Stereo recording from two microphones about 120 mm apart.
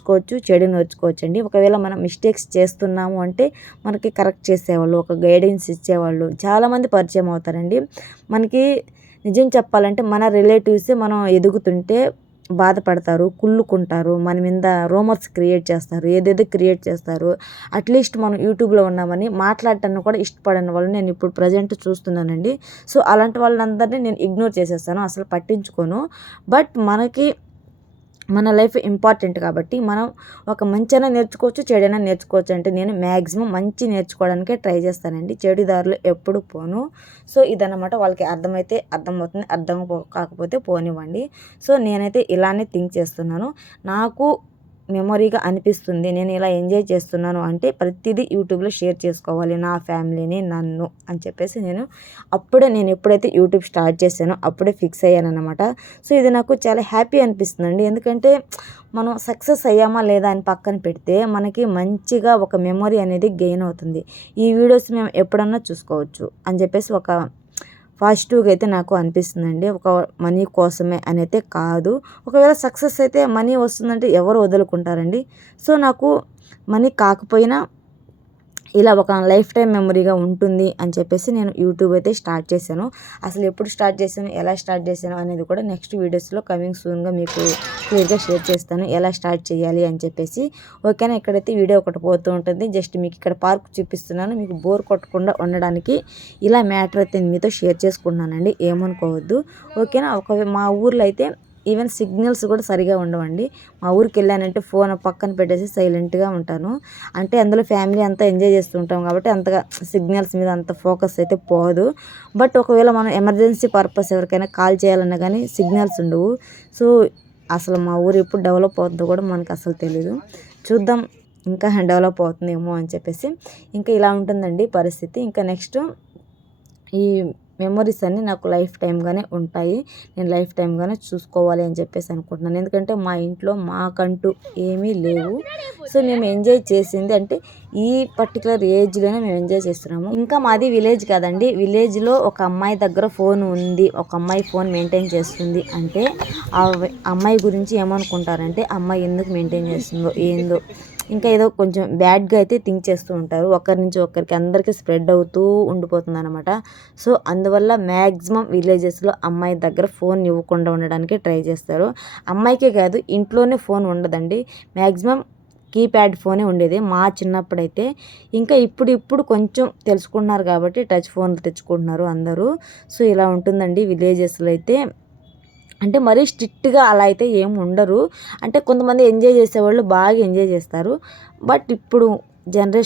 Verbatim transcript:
నేర్చుకోవచ్చు, చెడు నేర్చుకోవచ్చు అండి. ఒకవేళ మనం మిస్టేక్స్ చేస్తున్నాము అంటే మనకి కరెక్ట్ చేసేవాళ్ళు, ఒక గైడెన్స్ ఇచ్చేవాళ్ళు చాలామంది పరిచయం అవుతారండి. మనకి నిజం చెప్పాలంటే మన రిలేటివ్సే మనం ఎదుగుతుంటే బాధపడతారు, కుళ్ళుకుంటారు, మన మీద రూమర్స్ క్రియేట్ చేస్తారు, ఏదేదో క్రియేట్ చేస్తారు. అట్లీస్ట్ మనం యూట్యూబ్లో ఉన్నామని మాట్లాడటాన్ని కూడా ఇష్టపడని వాళ్ళు నేను ఇప్పుడు ప్రజెంట్ చూస్తున్నానండి. సో అలాంటి వాళ్ళందరినీ నేను ఇగ్నోర్ చేసేస్తాను, అసలు పట్టించుకోను. బట్ మనకి మన లైఫ్ ఇంపార్టెంట్ కాబట్టి మనం ఒక మంచైనా నేర్చుకోవచ్చు, చెడైనా నేర్చుకోవచ్చు. అంటే నేను మ్యాక్సిమం మంచి నేర్చుకోవడానికే ట్రై చేస్తానండి, చెడు దారిలో ఎప్పుడు పోను. సో ఇదన్నమాట, వాళ్ళకి అర్థమైతే అర్థమవుతుంది, అర్థం కాకపోతే పోనివ్వండి. సో నేనైతే ఇలానే థింక్ చేస్తున్నాను. నాకు మెమొరీగా అనిపిస్తుంది, నేను ఇలా ఎంజాయ్ చేస్తున్నాను అంటే ప్రతిదీ యూట్యూబ్లో షేర్ చేసుకోవాలి, నా ఫ్యామిలీని, నన్ను అని చెప్పేసి నేను అప్పుడే నేను ఎప్పుడైతే యూట్యూబ్ స్టార్ట్ చేశానో అప్పుడే ఫిక్స్ అయ్యాను అనమాట. సో ఇది నాకు చాలా హ్యాపీ అనిపిస్తుందండి. ఎందుకంటే మనం సక్సెస్ అయ్యామా లేదా అని పక్కన పెడితే మనకి మంచిగా ఒక మెమొరీ అనేది గెయిన్ అవుతుంది. ఈ వీడియోస్ మేము ఎప్పుడన్నా చూసుకోవచ్చు అని చెప్పేసి ఒక పాజిటివ్గా అయితే నాకు అనిపిస్తుందండి. ఒక మనీ కోసమే అనైతే కాదు. ఒకవేళ సక్సెస్ అయితే మనీ వస్తుందంటే ఎవరు వదులుకుంటారండి. సో నాకు మనీ కాకపోయినా ఇలా ఒక లైఫ్ టైం మెమరీగా ఉంటుంది అని చెప్పేసి నేను యూట్యూబ్ అయితే స్టార్ట్ చేశాను. అసలు ఎప్పుడు స్టార్ట్ చేశాను, ఎలా స్టార్ట్ చేశాను అనేది కూడా నెక్స్ట్ వీడియోస్లో కమింగ్ సూన్గా మీకు క్లియర్గా షేర్ చేస్తాను, ఎలా స్టార్ట్ చేయాలి అని చెప్పేసి. ఓకేనా, ఇక్కడైతే వీడియో ఒకటి పోతూ ఉంటుంది. జస్ట్ మీకు ఇక్కడ పార్క్ చూపిస్తున్నాను, మీకు బోర్ కొట్టకుండా ఉండడానికి ఇలా మ్యాటర్ అయితే మీతో షేర్ చేసుకున్నానండి, ఏమనుకోవద్దు. ఓకేనా, ఒక మా ఊర్లో అయితే ఈవెన్ సిగ్నల్స్ కూడా సరిగా ఉండవండి. మా ఊరికి వెళ్ళానంటే ఫోన్ పక్కన పెట్టేసి సైలెంట్గా ఉంటాను. అంటే అందులో ఫ్యామిలీ అంతా ఎంజాయ్ చేస్తుంటాం కాబట్టి అంతగా సిగ్నల్స్ మీద అంత ఫోకస్ అయితే పోదు. బట్ ఒకవేళ మనం ఎమర్జెన్సీ పర్పస్ ఎవరికైనా కాల్ చేయాలన్నా కానీ సిగ్నల్స్ ఉండవు. సో అసలు మా ఊరు ఎప్పుడు డెవలప్ అవుతుందో కూడా మనకు అసలు తెలీదు. చూద్దాం, ఇంకా డెవలప్ అవుతుందేమో అని చెప్పేసి. ఇంకా ఇలా ఉంటుందండి పరిస్థితి. ఇంకా నెక్స్ట్ ఈ మెమొరీస్ అన్నీ నాకు లైఫ్ టైమ్గానే ఉంటాయి, నేను లైఫ్ టైమ్గానే చూసుకోవాలి అని చెప్పేసి అనుకుంటున్నాను. ఎందుకంటే మా ఇంట్లో మాకంటూ ఏమీ లేవు. సో మేము ఎంజాయ్ చేసింది అంటే ఈ పర్టికులర్ ఏజ్లోనే మేము ఎంజాయ్ చేస్తున్నాము. ఇంకా మాది విలేజ్ కాదండి, విలేజ్లో ఒక అమ్మాయి దగ్గర ఫోన్ ఉంది, ఒక అమ్మాయి ఫోన్ మెయింటైన్ చేస్తుంది అంటే ఆ అమ్మాయి గురించి ఏమనుకుంటారంటే అమ్మాయి ఎందుకు మెయింటైన్ చేస్తుందో ఏందో ఇంకా ఏదో కొంచెం బ్యాడ్గా అయితే థింక్ చేస్తూ ఉంటారు. ఒకరి నుంచి ఒకరికి అందరికీ స్ప్రెడ్ అవుతూ ఉండిపోతుంది అనమాట. సో అందువల్ల మ్యాక్సిమం విలేజెస్లో అమ్మాయి దగ్గర ఫోన్ ఇవ్వకుండా ఉండడానికి ట్రై చేస్తారు. అమ్మాయికే కాదు, ఇంట్లోనే ఫోన్ ఉండదండి, మ్యాక్సిమం కీప్యాడ్ ఫోనే ఉండేది మా చిన్నప్పుడైతే. ఇంకా ఇప్పుడు ఇప్పుడు కొంచెం తెలుసుకుంటున్నారు కాబట్టి టచ్ ఫోన్లు తెచ్చుకుంటున్నారు అందరూ. సో ఇలా ఉంటుందండి విలేజెస్లో అయితే. అంటే మరీ స్ట్రిక్ట్గా అలా అయితే ఏమి ఉండరు. అంటే కొంతమంది ఎంజాయ్ చేసేవాళ్ళు బాగా ఎంజాయ్ చేస్తారు. బట్ ఇప్పుడు జనరేషన్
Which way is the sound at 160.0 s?
35° right (ahead or behind).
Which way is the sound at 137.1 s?
25° right (ahead or behind).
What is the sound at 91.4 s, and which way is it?
Speech, 20° right (ahead or behind).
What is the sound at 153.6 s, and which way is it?
A woman's voice, 35° right (ahead or behind).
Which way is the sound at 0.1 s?
15° right (ahead or behind).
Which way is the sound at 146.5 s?
25° right (ahead or behind).